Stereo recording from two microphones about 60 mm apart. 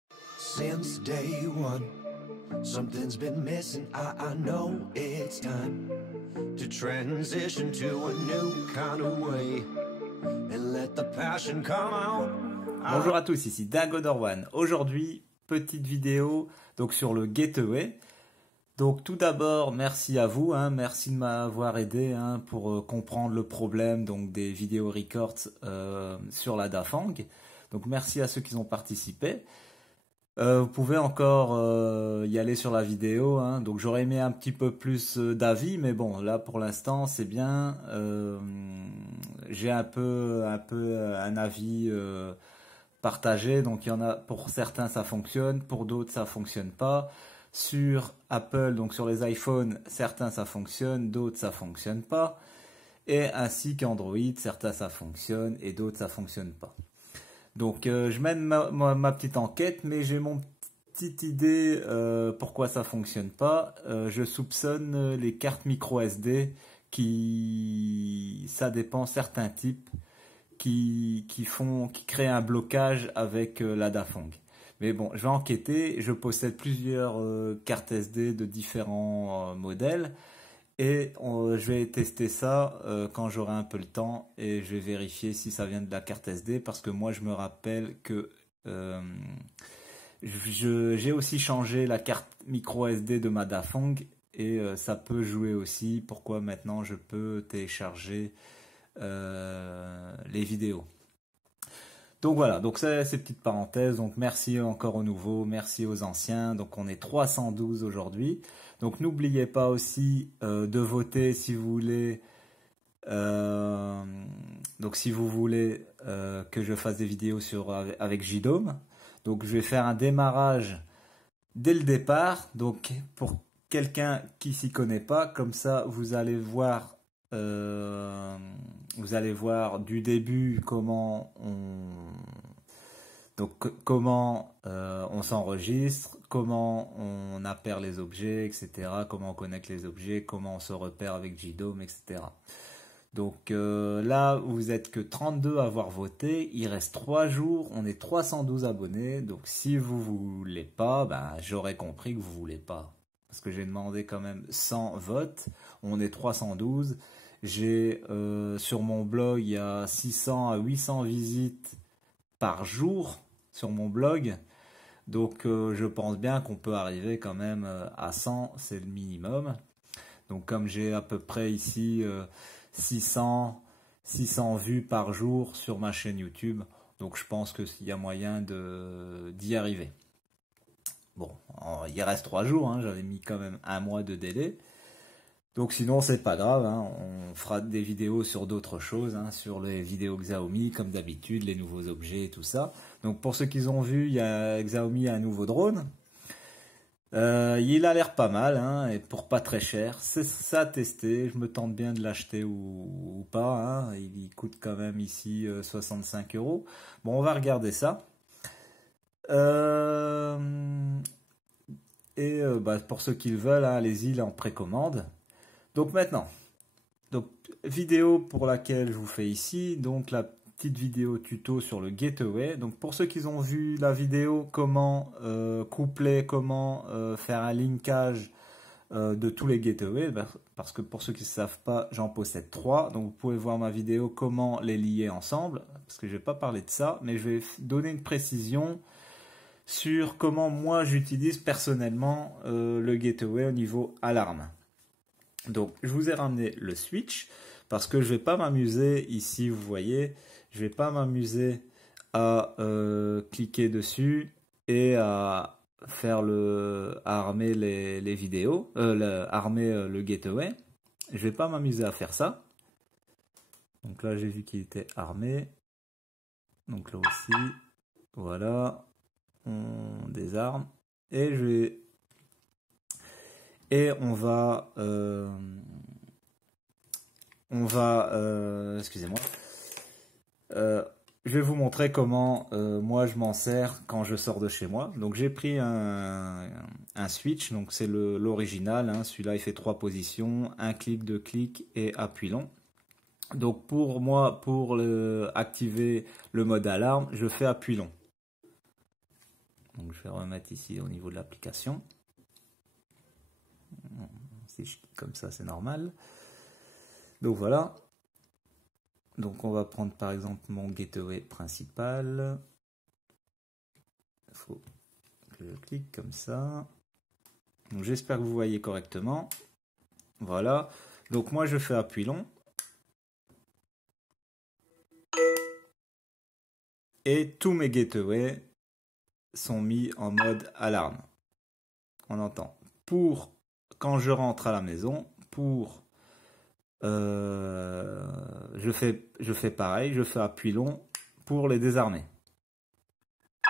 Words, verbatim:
Since day one, something's been missing, I, I know it's time to transition to a new kind of way and let the passion come out. Bonjour à tous, ici DingoDorwan. Aujourd'hui, petite vidéo donc sur le Gateway. Donc tout d'abord, merci à vous, hein, merci de m'avoir aidé hein, pour euh, comprendre le problème donc des vidéos records euh, sur la Dafang. Donc merci à ceux qui ont participé. Euh, vous pouvez encore euh, y aller sur la vidéo, hein. Donc j'aurais aimé un petit peu plus d'avis, mais bon là pour l'instant c'est bien. Euh, j'ai un peu, un peu un avis euh, partagé, donc il y en a pour certains ça fonctionne, pour d'autres ça fonctionne pas. Sur Apple, donc sur les iPhones, certains ça fonctionne, d'autres ça fonctionne pas, et ainsi qu'Android, certains ça fonctionne et d'autres ça fonctionne pas. Donc euh, je mène ma, ma, ma petite enquête, mais j'ai mon petite idée euh, pourquoi ça fonctionne pas. Euh, je soupçonne les cartes micro S D qui, ça dépend certains types qui qui font, qui créent un blocage avec euh, la Dafang. Mais bon, je vais enquêter. Je possède plusieurs euh, cartes S D de différents euh, modèles et on, je vais tester ça euh, quand j'aurai un peu le temps et je vais vérifier si ça vient de la carte S D parce que moi je me rappelle que euh, j'ai aussi changé la carte micro S D de ma Dafang et euh, ça peut jouer aussi. Pourquoi maintenant je peux télécharger euh, les vidéos. Donc voilà, donc c'est ces petites parenthèses, donc merci encore aux nouveaux, merci aux anciens, donc on est trois cent douze aujourd'hui. Donc n'oubliez pas aussi euh, de voter si vous voulez, euh, donc si vous voulez euh, que je fasse des vidéos sur, avec JDOM. Donc je vais faire un démarrage dès le départ, donc pour quelqu'un qui s'y connaît pas, comme ça vous allez voir... Euh, vous allez voir du début comment on donc comment euh, on s'enregistre, comment on appare les objets, et cetera. Comment on connecte les objets, comment on se repère avec JDOM, et cetera. Donc euh, là, vous êtes que trente-deux à avoir voté. Il reste trois jours. On est trois cent douze abonnés. Donc si vous voulez pas, ben, j'aurais compris que vous voulez pas. Parce que j'ai demandé quand même cent votes. On est trois cent douze. J'ai euh, sur mon blog, il y a six cents à huit cents visites par jour sur mon blog. Donc euh, je pense bien qu'on peut arriver quand même à cent, c'est le minimum. Donc comme j'ai à peu près ici euh, six cents, six cents vues par jour sur ma chaîne YouTube, donc je pense qu'il y a moyen de, d'y arriver. Bon, il reste trois jours, hein, j'avais mis quand même un mois de délai. Donc sinon c'est pas grave, hein, on fera des vidéos sur d'autres choses, hein, sur les vidéos Xiaomi comme d'habitude, les nouveaux objets et tout ça. Donc pour ceux qui ont vu, il y a Xiaomi a un nouveau drone. Euh, il a l'air pas mal, hein, et pour pas très cher. C'est ça à tester, je me tente bien de l'acheter ou, ou pas. Hein. Il coûte quand même ici euh, soixante-cinq euros. Bon, on va regarder ça. Euh, et euh, bah, pour ceux qui le veulent, hein, allez-y en précommande. Donc maintenant, donc, vidéo pour laquelle je vous fais ici, donc la petite vidéo tuto sur le Gateway. Donc pour ceux qui ont vu la vidéo comment euh, coupler, comment euh, faire un linkage euh, de tous les Gateways, ben, parce que pour ceux qui ne savent pas, j'en possède trois. Donc vous pouvez voir ma vidéo comment les lier ensemble, parce que je ne vais pas parler de ça, mais je vais donner une précision sur comment moi j'utilise personnellement euh, le Gateway au niveau alarme. Donc je vous ai ramené le switch parce que je vais pas m'amuser ici, vous voyez, je vais pas m'amuser à euh, cliquer dessus et à faire le à armer les, les vidéos, euh, le, armer euh, le Gateway. Je vais pas m'amuser à faire ça. Donc là j'ai vu qu'il était armé. Donc là aussi, voilà, on désarme et je vais Et on va, euh, on va, euh, excusez-moi, euh, je vais vous montrer comment euh, moi je m'en sers quand je sors de chez moi. Donc j'ai pris un, un switch, donc c'est l'original, hein, celui-là il fait trois positions, un clic, deux clics et appui long. Donc pour moi, pour le, activer le mode alarme, je fais appui long. Donc je vais remettre ici au niveau de l'application. Si je clique comme ça, c'est normal. Donc voilà. Donc on va prendre par exemple mon Gateway principal. Il faut que je clique comme ça. Donc j'espère que vous voyez correctement. Voilà. Donc moi je fais appui long. Et tous mes Gateways sont mis en mode alarme. On entend. Pour quand je rentre à la maison, pour euh, je fais je fais pareil, je fais appui long pour les désarmer.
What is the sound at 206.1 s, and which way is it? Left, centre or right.
Speech, right.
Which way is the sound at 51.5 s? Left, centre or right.
Right.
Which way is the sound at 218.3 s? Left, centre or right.
Left.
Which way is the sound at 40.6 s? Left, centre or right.
Left.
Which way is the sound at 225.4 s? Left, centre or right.
Left.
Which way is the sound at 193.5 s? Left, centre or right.
Right.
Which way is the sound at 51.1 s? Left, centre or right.
Centre.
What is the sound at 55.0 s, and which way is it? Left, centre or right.
Speech, right.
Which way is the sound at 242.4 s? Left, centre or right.
Centre.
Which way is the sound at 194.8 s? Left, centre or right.
Right.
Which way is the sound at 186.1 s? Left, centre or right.
Left.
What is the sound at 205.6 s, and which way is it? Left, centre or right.
Speech, right.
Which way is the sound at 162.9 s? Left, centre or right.
Centre.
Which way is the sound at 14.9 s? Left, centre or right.
Centre.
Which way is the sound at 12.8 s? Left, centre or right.
Centre.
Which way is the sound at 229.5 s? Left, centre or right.
Right.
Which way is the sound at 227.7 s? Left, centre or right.
Right.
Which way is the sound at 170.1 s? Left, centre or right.
Centre.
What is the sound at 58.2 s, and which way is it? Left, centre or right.
Speech, centre.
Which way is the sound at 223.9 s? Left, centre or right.
Right.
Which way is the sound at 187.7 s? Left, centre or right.
Right.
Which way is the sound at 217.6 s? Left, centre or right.
Centre.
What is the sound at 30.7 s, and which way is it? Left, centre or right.
Speech, centre.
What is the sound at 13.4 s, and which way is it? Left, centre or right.
Music, centre.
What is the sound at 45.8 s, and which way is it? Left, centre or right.
Speech, right.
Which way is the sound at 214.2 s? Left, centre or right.
Right.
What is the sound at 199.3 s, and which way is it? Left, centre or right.
Speech, right.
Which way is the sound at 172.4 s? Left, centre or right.
Centre.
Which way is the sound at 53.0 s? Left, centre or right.
Centre.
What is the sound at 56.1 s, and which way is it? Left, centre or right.
Speech, right.